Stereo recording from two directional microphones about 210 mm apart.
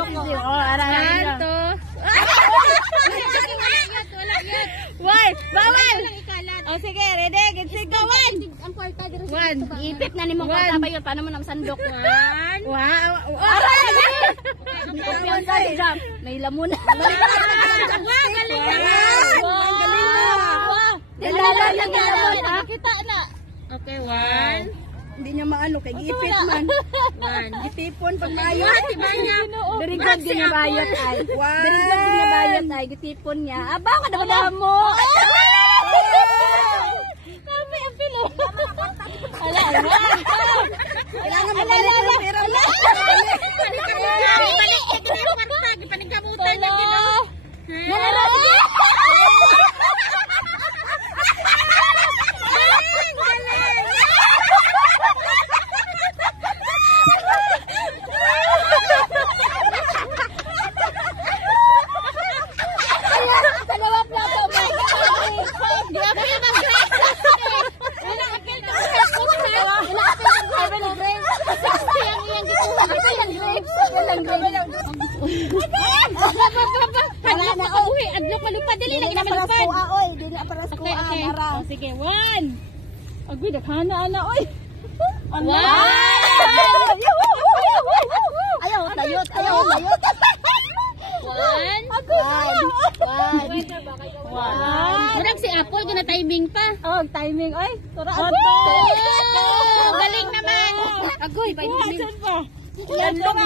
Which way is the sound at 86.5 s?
10° left (ahead or behind).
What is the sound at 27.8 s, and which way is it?
Speech, 50° right (ahead or behind).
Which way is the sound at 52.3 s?
30° right (ahead or behind).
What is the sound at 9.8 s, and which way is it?
A woman's voice, 5° left (ahead or behind).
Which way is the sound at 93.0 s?
20° left (ahead or behind).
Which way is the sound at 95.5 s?
45° left (ahead or behind).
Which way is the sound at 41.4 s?
30° right (ahead or behind).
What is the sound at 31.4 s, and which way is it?
Speech, 45° right (ahead or behind).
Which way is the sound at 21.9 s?
25° right (ahead or behind).